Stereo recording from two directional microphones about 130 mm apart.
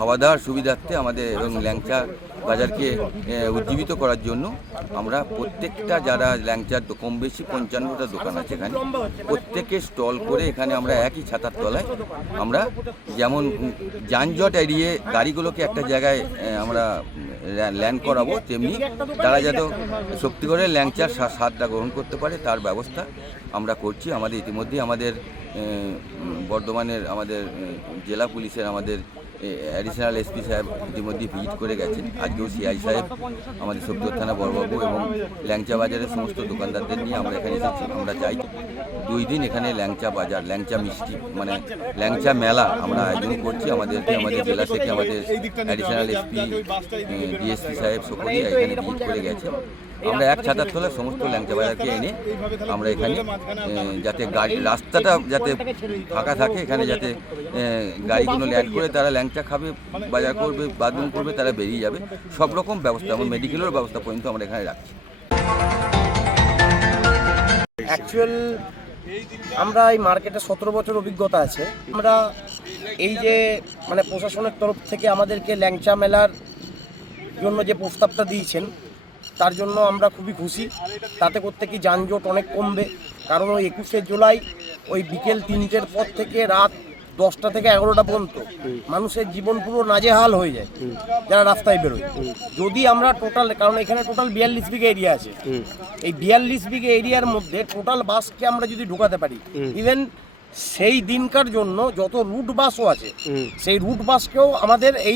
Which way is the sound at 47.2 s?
25° right (ahead or behind).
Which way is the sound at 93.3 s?
35° right (ahead or behind).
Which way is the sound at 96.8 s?
40° right (ahead or behind).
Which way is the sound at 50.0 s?
20° right (ahead or behind).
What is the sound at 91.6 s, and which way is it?
Speech, 25° right (ahead or behind).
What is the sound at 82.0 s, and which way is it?
A man's voice, 25° right (ahead or behind).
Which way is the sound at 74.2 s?
15° right (ahead or behind).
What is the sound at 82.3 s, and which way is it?
Speech, 35° right (ahead or behind).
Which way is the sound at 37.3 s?
Centre (ahead or behind).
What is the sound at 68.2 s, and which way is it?
Speech, 20° right (ahead or behind).